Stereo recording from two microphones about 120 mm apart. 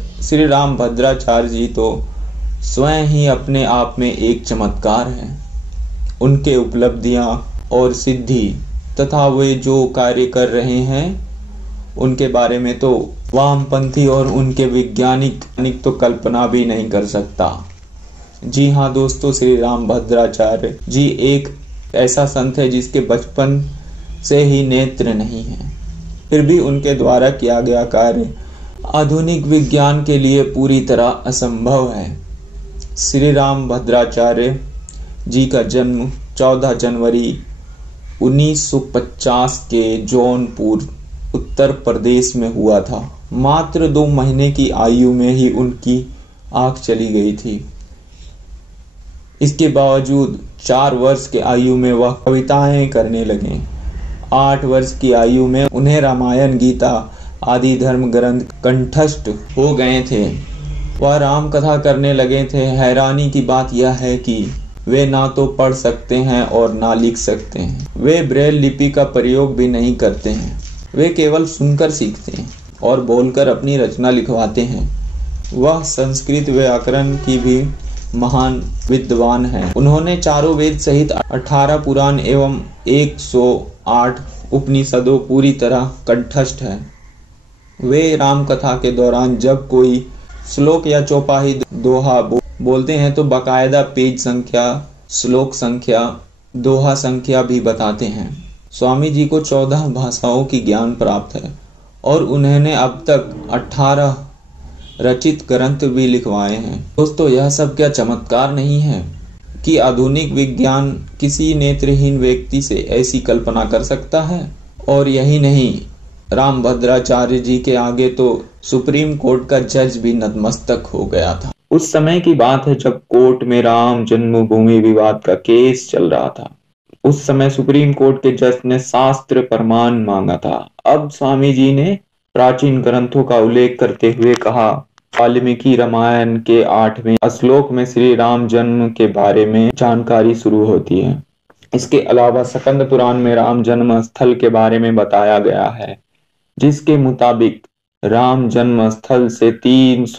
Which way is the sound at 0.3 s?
35° right (ahead or behind).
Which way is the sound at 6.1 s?
30° right (ahead or behind).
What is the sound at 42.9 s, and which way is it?
A man's voice, 30° right (ahead or behind).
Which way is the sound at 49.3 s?
30° right (ahead or behind).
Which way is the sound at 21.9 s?
30° right (ahead or behind).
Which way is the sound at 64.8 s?
35° right (ahead or behind).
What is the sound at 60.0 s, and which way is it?
A man's voice, 35° right (ahead or behind).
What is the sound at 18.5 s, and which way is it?
Speech, 35° right (ahead or behind).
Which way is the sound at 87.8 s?
40° right (ahead or behind).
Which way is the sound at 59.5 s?
50° right (ahead or behind).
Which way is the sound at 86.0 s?
40° right (ahead or behind).